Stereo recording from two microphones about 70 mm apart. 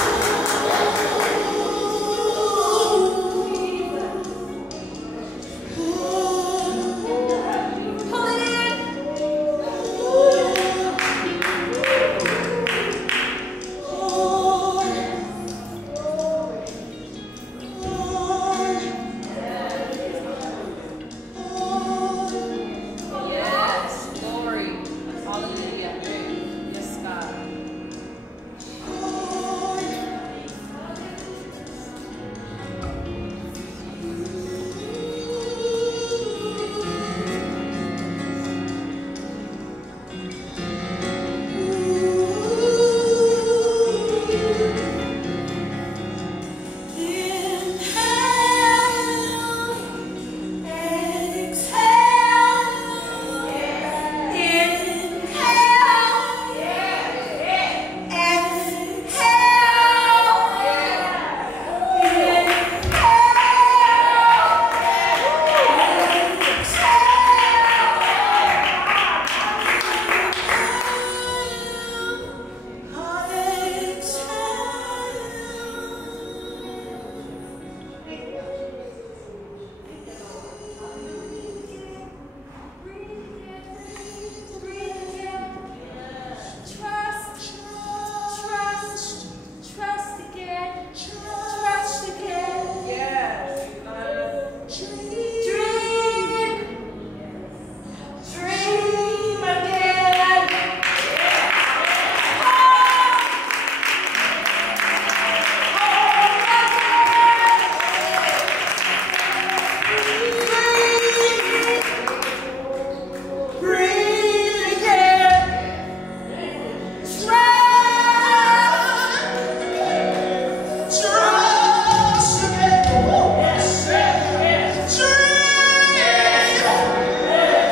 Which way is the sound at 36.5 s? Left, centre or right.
Centre.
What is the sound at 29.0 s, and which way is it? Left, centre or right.
Music, centre.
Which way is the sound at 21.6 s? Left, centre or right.
Centre.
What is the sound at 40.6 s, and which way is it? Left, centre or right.
Music, centre.